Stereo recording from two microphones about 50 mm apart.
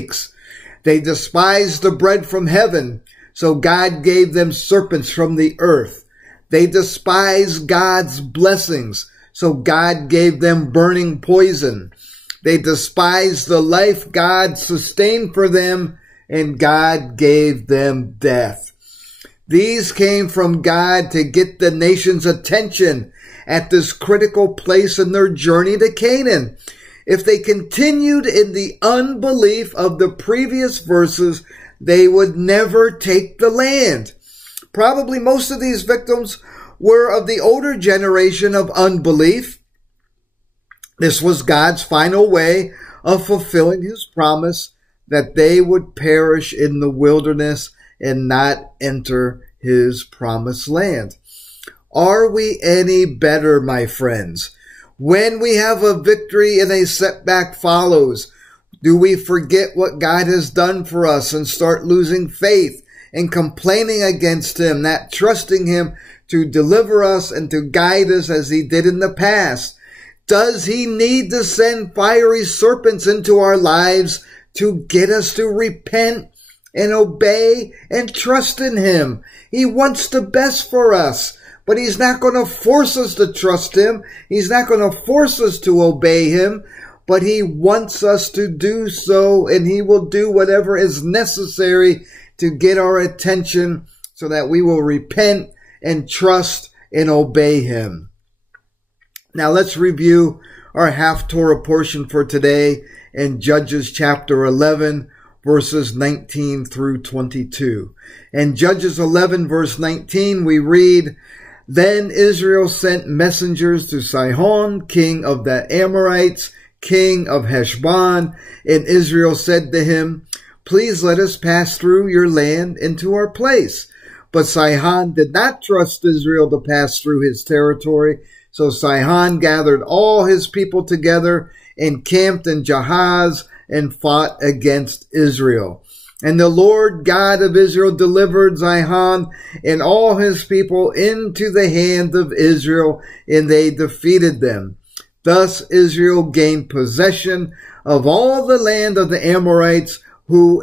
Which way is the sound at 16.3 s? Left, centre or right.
Right.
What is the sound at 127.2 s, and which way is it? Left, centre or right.
Speech, right.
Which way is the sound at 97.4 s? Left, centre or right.
Centre.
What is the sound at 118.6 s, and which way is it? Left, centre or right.
Speech, centre.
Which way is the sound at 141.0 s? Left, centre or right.
Right.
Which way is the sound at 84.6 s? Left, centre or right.
Right.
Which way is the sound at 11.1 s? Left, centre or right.
Centre.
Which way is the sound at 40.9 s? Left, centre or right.
Centre.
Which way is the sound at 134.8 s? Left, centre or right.
Right.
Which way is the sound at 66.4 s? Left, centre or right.
Centre.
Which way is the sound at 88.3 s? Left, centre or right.
Right.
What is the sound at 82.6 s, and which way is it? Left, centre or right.
Speech, right.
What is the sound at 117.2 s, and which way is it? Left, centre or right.
Speech, right.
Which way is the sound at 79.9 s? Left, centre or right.
Centre.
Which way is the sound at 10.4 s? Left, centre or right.
Centre.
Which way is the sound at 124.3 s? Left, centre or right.
Centre.